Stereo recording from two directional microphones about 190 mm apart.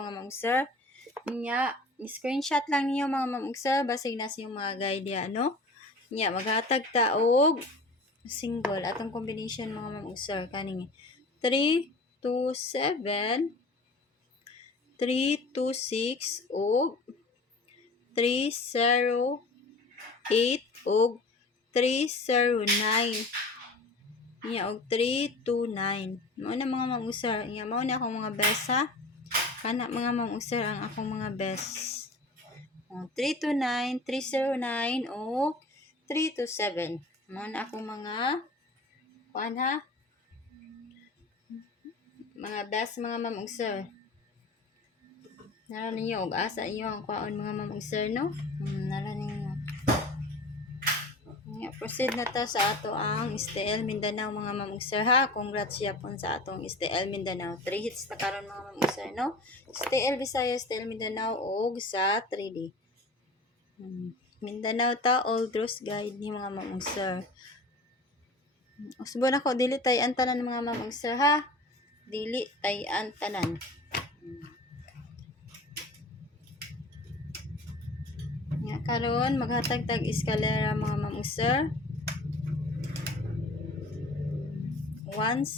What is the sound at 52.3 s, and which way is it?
Speech, 25° left (ahead or behind).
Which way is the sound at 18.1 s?
30° left (ahead or behind).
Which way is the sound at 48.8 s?
20° left (ahead or behind).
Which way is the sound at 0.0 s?
20° left (ahead or behind).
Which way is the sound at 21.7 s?
35° left (ahead or behind).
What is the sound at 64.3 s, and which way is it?
Speech, 30° left (ahead or behind).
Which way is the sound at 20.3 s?
35° left (ahead or behind).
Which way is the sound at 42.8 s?
40° left (ahead or behind).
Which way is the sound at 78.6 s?
20° left (ahead or behind).